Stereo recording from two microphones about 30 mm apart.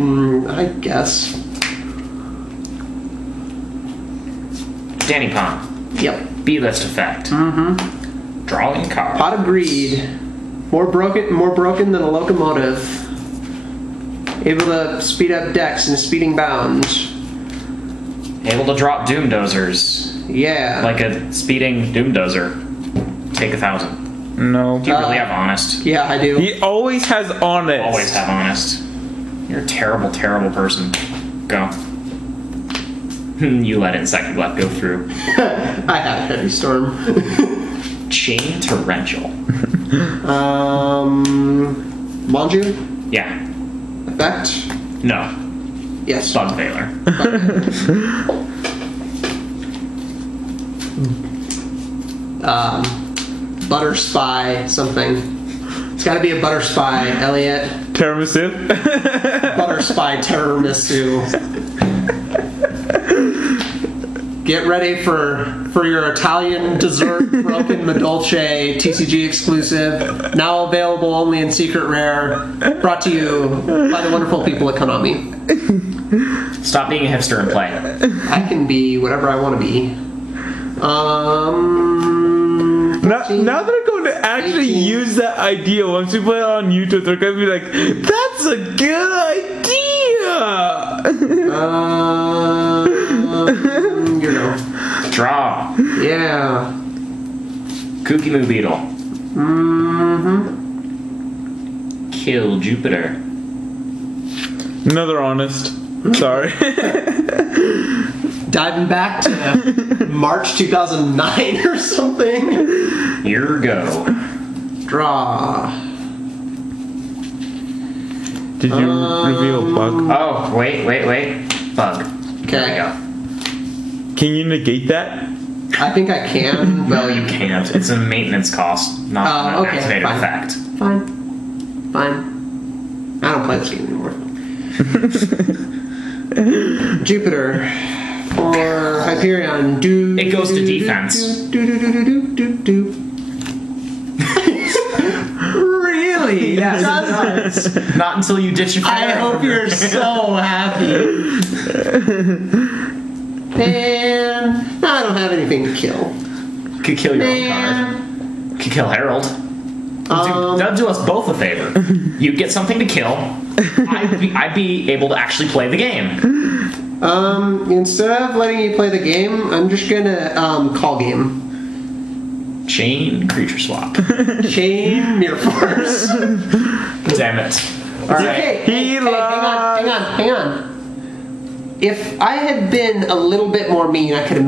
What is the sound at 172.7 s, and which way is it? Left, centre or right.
A man's voice, centre.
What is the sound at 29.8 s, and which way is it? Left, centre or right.
Speech, centre.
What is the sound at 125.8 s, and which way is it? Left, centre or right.
Music, right.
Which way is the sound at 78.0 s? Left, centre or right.
Right.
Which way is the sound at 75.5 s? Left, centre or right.
Right.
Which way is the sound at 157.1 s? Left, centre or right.
Right.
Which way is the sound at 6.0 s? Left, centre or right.
Right.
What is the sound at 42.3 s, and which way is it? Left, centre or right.
Speech, right.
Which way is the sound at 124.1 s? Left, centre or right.
Right.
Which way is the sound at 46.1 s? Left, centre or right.
Right.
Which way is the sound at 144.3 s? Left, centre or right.
Right.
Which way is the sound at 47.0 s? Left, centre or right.
Right.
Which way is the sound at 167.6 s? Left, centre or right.
Right.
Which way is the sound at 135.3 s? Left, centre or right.
Right.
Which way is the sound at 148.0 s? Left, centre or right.
Centre.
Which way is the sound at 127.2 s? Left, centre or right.
Centre.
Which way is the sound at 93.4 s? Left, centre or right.
Right.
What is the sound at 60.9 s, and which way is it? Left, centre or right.
Speech, right.